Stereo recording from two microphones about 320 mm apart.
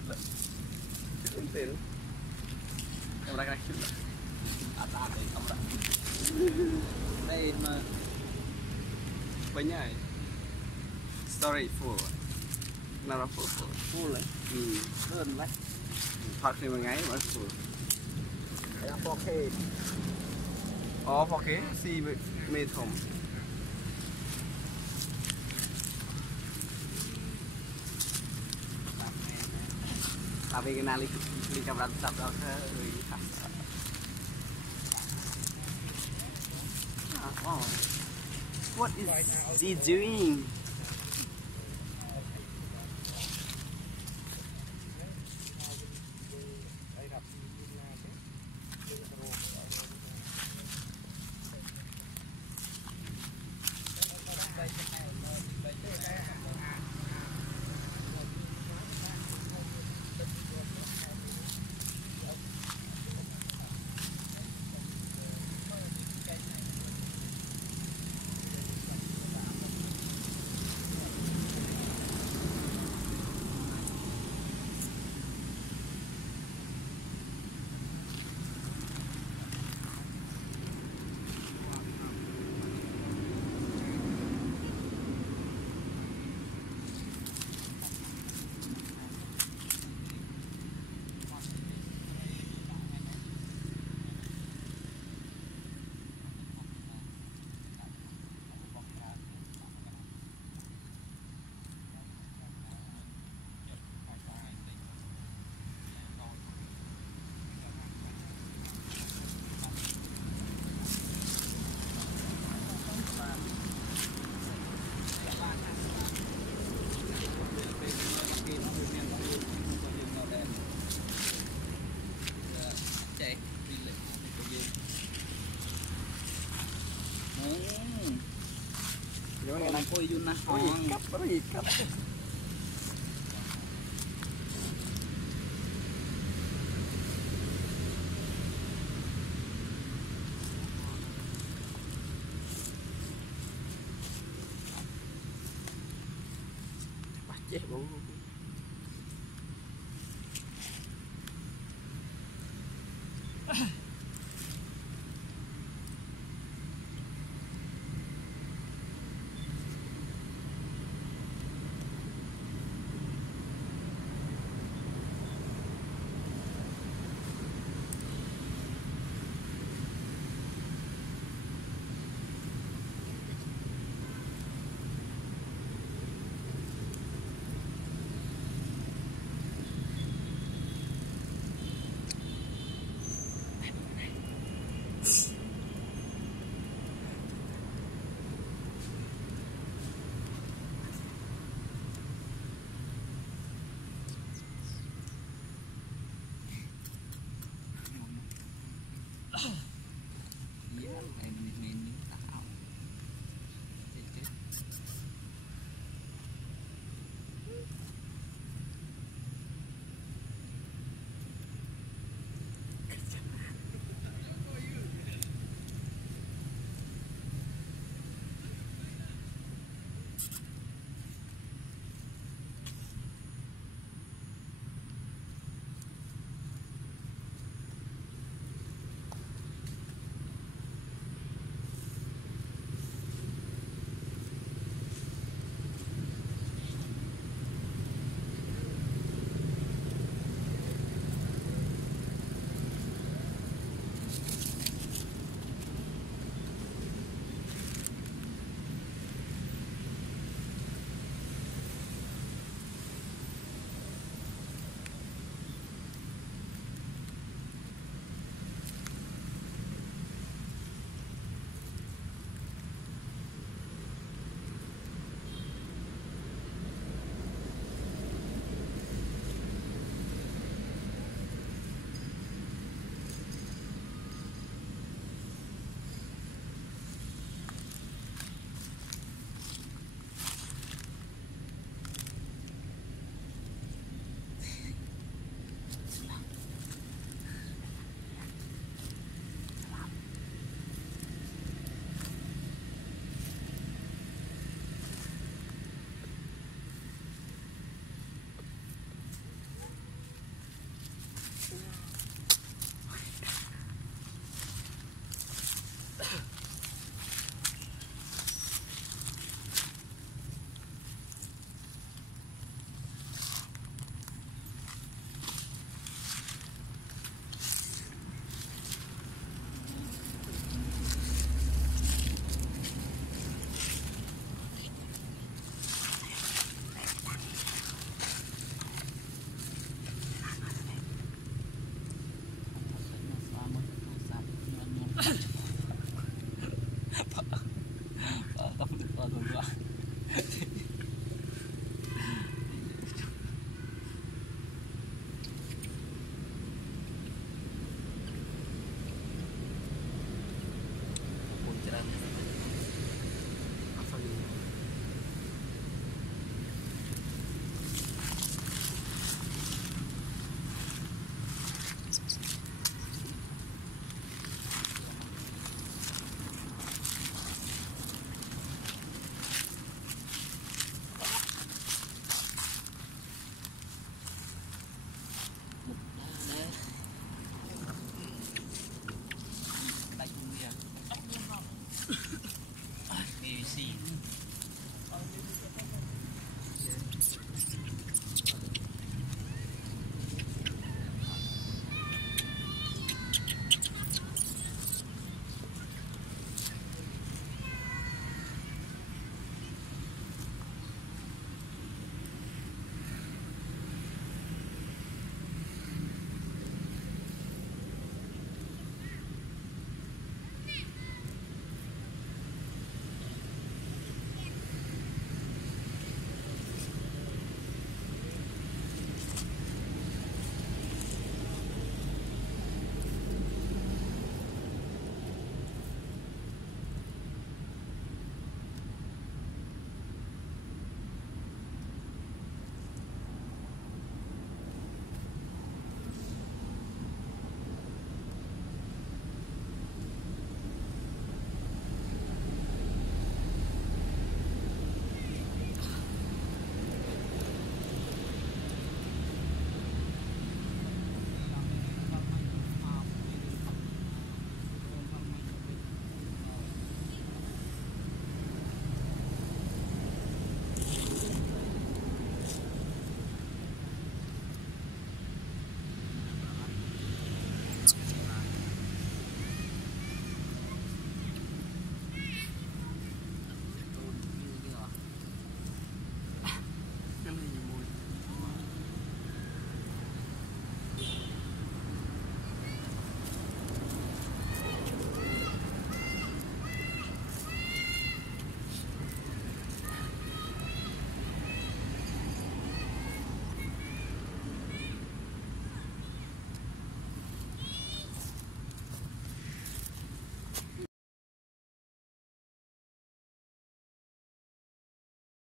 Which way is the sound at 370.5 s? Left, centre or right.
Centre.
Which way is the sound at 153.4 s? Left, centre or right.
Left.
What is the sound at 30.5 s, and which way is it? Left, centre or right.
Speech, centre.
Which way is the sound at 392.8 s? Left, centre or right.
Right.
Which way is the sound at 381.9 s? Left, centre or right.
Centre.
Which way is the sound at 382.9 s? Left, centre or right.
Left.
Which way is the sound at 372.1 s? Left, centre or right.
Centre.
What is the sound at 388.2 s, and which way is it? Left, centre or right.
Rodents, right.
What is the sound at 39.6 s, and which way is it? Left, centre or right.
Speech, centre.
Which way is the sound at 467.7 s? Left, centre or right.
Right.